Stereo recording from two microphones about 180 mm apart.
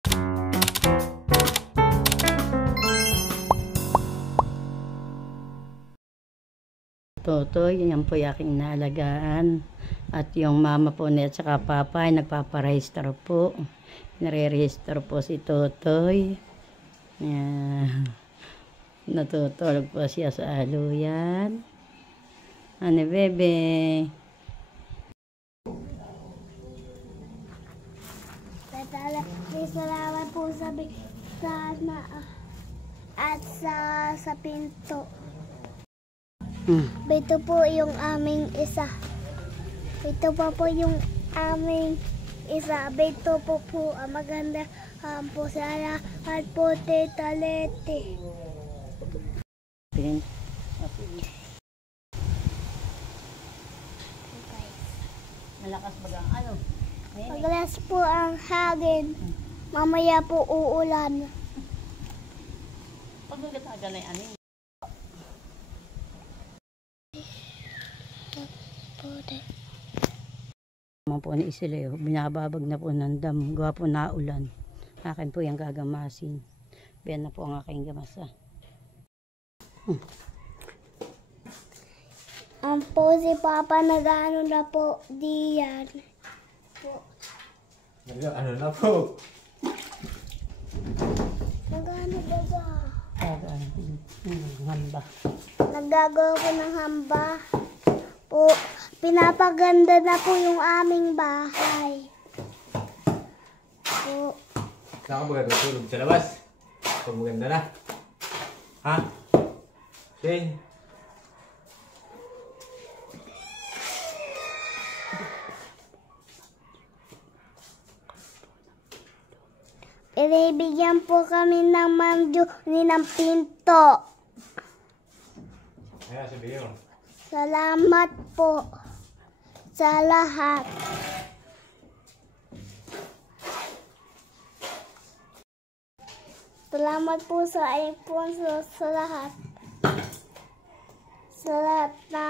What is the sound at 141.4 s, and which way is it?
A child's voice, 15° right (ahead or behind).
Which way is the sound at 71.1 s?
Centre (ahead or behind).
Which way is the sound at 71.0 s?
Centre (ahead or behind).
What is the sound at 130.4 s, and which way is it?
A child's voice, 5° right (ahead or behind).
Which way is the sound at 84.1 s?
40° left (ahead or behind).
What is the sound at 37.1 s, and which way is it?
A child's voice, 30° left (ahead or behind).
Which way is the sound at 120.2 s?
30° left (ahead or behind).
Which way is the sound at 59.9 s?
5° left (ahead or behind).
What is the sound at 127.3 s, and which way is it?
Child singing, 15° left (ahead or behind).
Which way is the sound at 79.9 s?
5° right (ahead or behind).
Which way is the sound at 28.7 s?
10° left (ahead or behind).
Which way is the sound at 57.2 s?
5° right (ahead or behind).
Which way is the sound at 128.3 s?
10° left (ahead or behind).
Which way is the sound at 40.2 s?
15° left (ahead or behind).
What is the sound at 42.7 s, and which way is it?
A child's voice, 10° right (ahead or behind).